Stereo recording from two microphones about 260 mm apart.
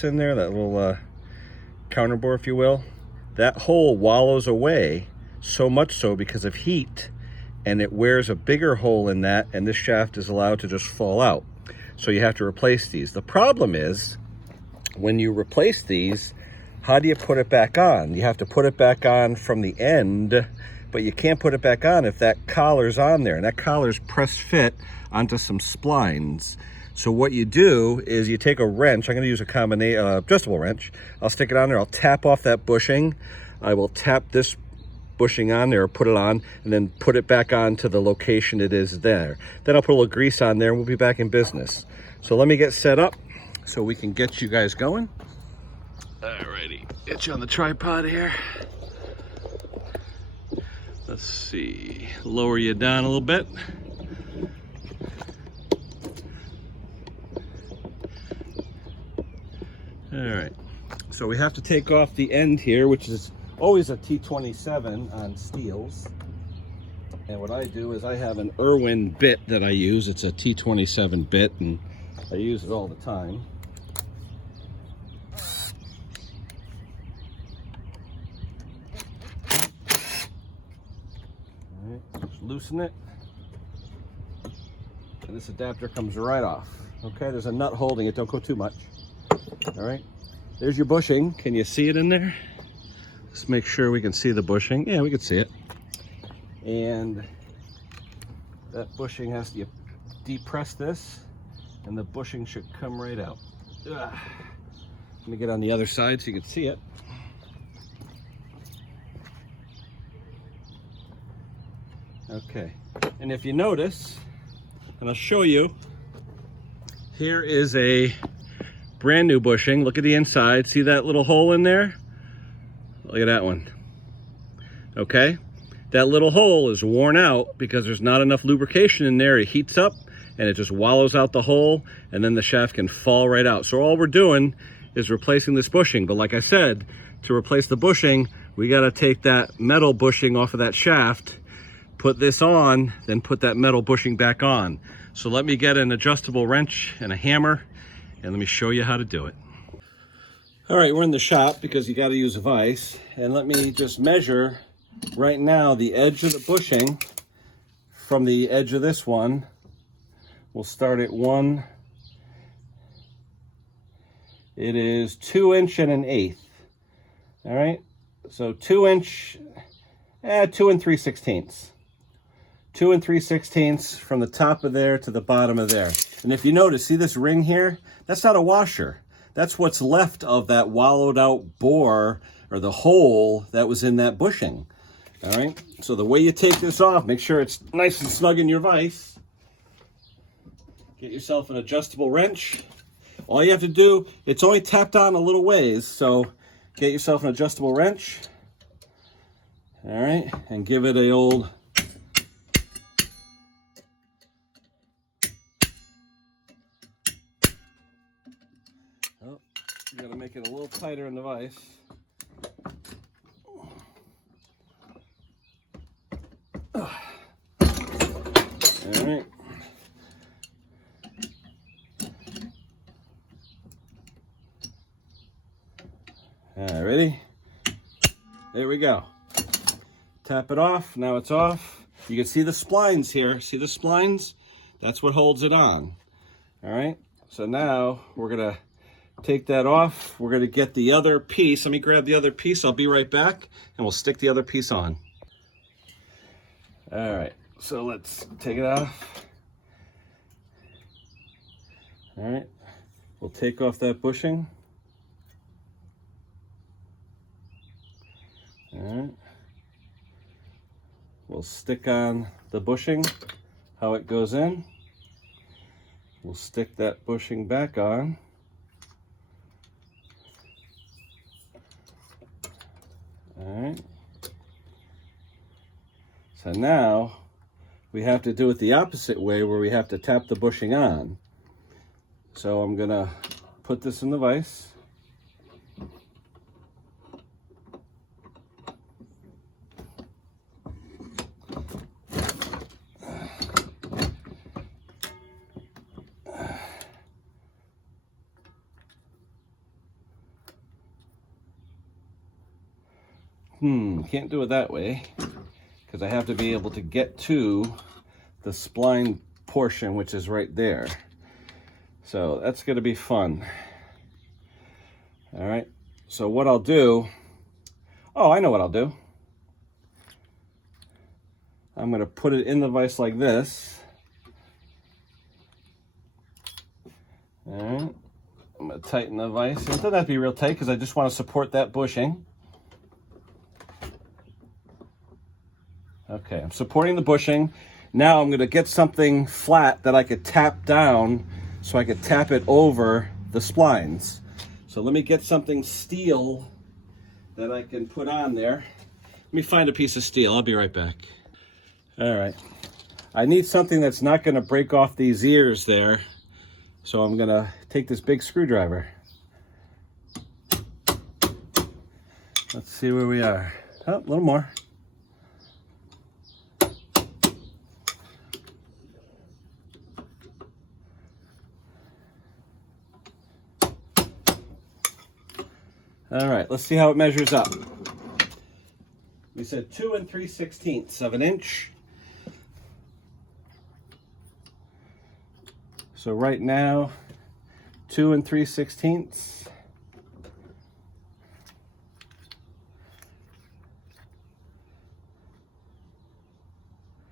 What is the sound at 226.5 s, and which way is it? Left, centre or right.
Computer keyboard, centre.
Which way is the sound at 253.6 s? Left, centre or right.
Centre.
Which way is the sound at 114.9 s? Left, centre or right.
Right.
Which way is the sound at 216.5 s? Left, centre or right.
Centre.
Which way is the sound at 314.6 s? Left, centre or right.
Centre.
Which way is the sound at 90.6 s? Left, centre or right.
Centre.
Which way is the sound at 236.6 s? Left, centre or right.
Centre.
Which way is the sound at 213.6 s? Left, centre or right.
Centre.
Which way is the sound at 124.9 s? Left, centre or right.
Centre.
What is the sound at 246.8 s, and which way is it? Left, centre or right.
Speech, centre.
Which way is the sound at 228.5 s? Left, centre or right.
Centre.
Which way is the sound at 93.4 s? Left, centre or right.
Centre.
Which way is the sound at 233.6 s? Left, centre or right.
Right.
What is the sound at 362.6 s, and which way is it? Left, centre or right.
Speech, centre.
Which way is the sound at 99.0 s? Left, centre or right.
Centre.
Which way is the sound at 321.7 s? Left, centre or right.
Centre.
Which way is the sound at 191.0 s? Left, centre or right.
Right.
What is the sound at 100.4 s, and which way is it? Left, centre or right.
Speech, centre.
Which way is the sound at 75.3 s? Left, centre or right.
Centre.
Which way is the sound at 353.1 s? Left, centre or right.
Centre.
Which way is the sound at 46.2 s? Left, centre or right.
Centre.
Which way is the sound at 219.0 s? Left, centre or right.
Right.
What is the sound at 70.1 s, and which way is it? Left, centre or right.
Speech, left.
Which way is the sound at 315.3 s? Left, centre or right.
Centre.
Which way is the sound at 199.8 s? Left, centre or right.
Centre.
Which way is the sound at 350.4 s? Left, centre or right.
Right.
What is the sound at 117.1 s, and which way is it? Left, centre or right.
A man's voice, centre.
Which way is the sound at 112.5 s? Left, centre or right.
Centre.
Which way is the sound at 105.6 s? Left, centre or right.
Left.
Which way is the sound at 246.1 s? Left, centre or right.
Centre.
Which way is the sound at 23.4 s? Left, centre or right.
Centre.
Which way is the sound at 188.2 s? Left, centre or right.
Right.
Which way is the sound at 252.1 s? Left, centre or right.
Centre.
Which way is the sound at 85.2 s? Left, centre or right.
Centre.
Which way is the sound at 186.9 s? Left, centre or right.
Centre.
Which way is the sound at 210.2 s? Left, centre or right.
Centre.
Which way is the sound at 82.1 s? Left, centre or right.
Centre.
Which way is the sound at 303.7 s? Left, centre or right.
Centre.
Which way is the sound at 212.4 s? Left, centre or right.
Centre.